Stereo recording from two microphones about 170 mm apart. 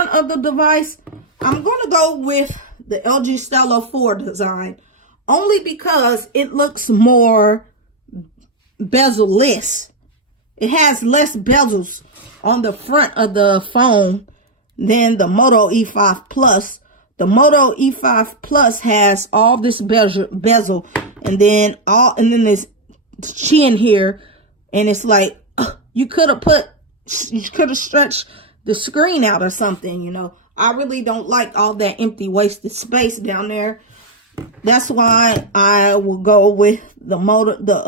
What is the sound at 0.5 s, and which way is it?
Speech, 55° left (ahead or behind).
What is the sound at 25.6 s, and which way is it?
Speech, 35° right (ahead or behind).